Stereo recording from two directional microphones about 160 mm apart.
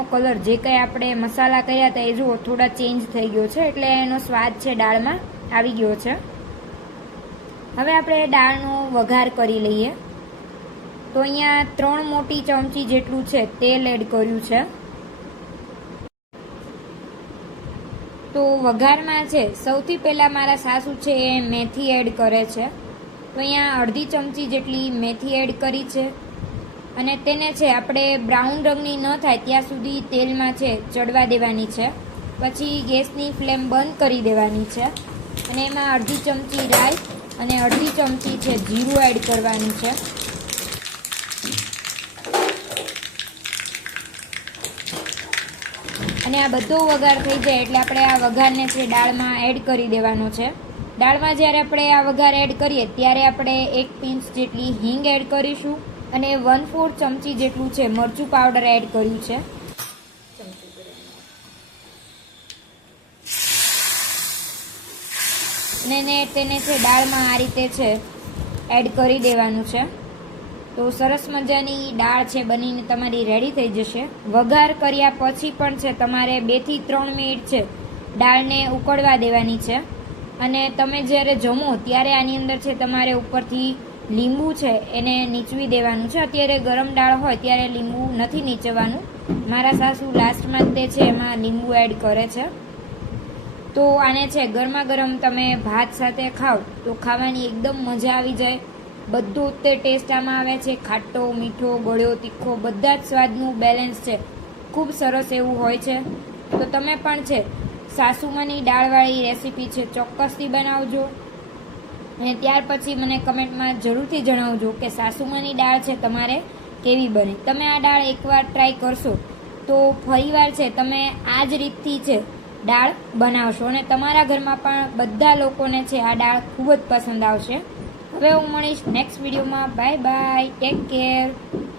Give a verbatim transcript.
Colour જે કંઈ આપણે મસાલા કર્યા હતા એ જુઓ થોડા ચેન્જ થઈ ગયો છે, એટલે એનો સ્વાદ છે દાળમાં આવી ગયો છે. હવે આપણે દાળનો વઘાર કરી લઈએ. તો અહીંયા ત્રણ મોટી ચમચી જેટલું છે તેલ એડ કર્યું છે. તો વઘારમાં છે સૌથી પહેલાં મારા સાસુ છે એ મેથી એડ કરે છે. તો અહીંયા અડધી ચમચી જેટલી મેથી એડ કરી છે અને તેને છે આપણે બ્રાઉન રંગની ન થાય ત્યાં સુધી તેલમાં છે ચડવા દેવાની છે. પછી ગેસની ફ્લેમ બંધ કરી દેવાની છે અને એમાં અડધી ચમચી રાઈ અને અડધી ચમચી છે જીરું એડ કરવાનું છે. અને આ બધો વઘાર થઈ જાય એટલે આપણે આ વઘારને છે દાળમાં એડ કરી દેવાનો છે. દાળમાં જ્યારે આપણે આ વઘાર એડ કરીએ ત્યારે આપણે એક પિંચ જેટલી હિંગ એડ કરીશું અને વન ફોર્થ ચમચી જેટલું છે મરચું પાવડર એડ કર્યું છે. અને તેને છે દાળમાં આ રીતે છે એડ કરી દેવાનું છે. તો સરસ મજાની દાળ છે બનીને તમારી રેડી થઈ જશે. વઘાર કર્યા પછી પણ છે તમારે બે થી ત્રણ મિનિટ છે દાળને ઉકળવા દેવાની છે. અને તમે જ્યારે જમો ત્યારે આની અંદર છે તમારે ઉપરથી લીંબુ છે એને નીચવી દેવાનું છે. અત્યારે ગરમ દાળ હોય ત્યારે લીંબુ નથી નીચવાનું. મારા સાસુ લાસ્ટમાં તે છે એમાં લીંબુ એડ કરે છે. તો આને છે ગરમા ગરમ તમે ભાત સાથે ખાઓ તો ખાવાની એકદમ મજા આવી જાય. બધું તે ટેસ્ટ આમાં આવે છે. ખાટો, મીઠો, ગળ્યો, તીખો બધા જ સ્વાદનું બેલેન્સ છે ખૂબ સરસ એવું હોય છે. તો તમે પણ છે સાસુમાની દાળવાળી રેસીપી છે ચોક્કસથી બનાવજો અને ત્યાર પછી મને કમેન્ટમાં જરૂરથી જણાવજો કે સાસુમાની દાળ છે તમારે કેવી બની. તમે આ દાળ એકવાર ટ્રાય કરશો તો ફરીવાર છે તમે આ જ રીતથી છે દાળ બનાવશો અને તમારા ઘરમાં પણ બધા લોકોને છે આ દાળ ખૂબ જ પસંદ આવશે. હવે હું મળીશ નેક્સ્ટ વિડીયોમાં. Bye bye, take care.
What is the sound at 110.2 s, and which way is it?
A woman's voice, 30° right (ahead or behind).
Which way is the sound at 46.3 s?
30° right (ahead or behind).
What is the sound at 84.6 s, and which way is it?
A woman's voice, 25° right (ahead or behind).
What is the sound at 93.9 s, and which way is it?
A woman's voice, 30° right (ahead or behind).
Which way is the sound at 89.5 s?
30° right (ahead or behind).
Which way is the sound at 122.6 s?
30° right (ahead or behind).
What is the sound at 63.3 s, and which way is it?
Spray, 15° left (ahead or behind).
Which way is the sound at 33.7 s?
30° right (ahead or behind).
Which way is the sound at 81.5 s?
50° right (ahead or behind).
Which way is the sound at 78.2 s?
25° right (ahead or behind).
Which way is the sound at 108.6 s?
30° right (ahead or behind).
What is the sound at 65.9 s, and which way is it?
A woman's voice, 30° right (ahead or behind).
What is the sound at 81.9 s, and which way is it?
A woman's voice, 25° right (ahead or behind).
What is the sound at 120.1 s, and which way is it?
A woman's voice, 30° right (ahead or behind).